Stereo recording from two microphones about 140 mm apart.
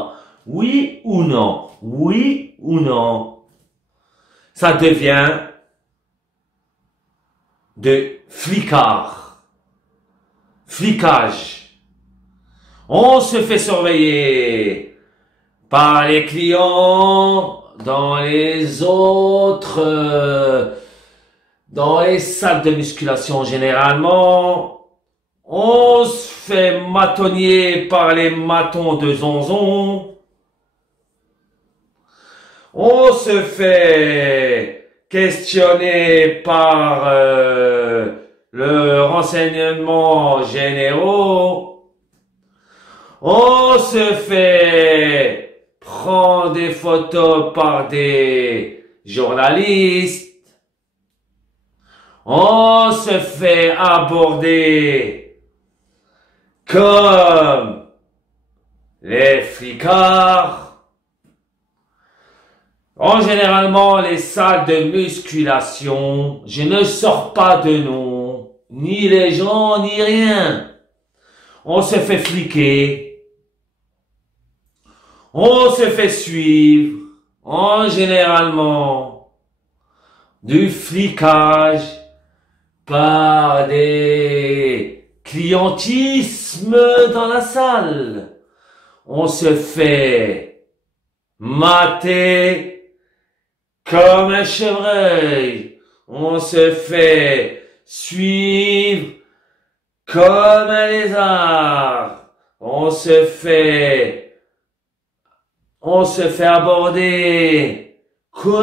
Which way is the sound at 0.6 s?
25° right (ahead or behind).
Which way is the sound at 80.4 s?
Centre (ahead or behind).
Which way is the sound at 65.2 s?
Centre (ahead or behind).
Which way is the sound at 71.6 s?
5° left (ahead or behind).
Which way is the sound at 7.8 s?
Centre (ahead or behind).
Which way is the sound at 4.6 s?
Centre (ahead or behind).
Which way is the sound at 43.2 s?
10° left (ahead or behind).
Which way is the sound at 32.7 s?
5° left (ahead or behind).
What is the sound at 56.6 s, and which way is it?
Speech, 5° left (ahead or behind).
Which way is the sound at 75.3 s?
5° left (ahead or behind).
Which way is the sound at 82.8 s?
Centre (ahead or behind).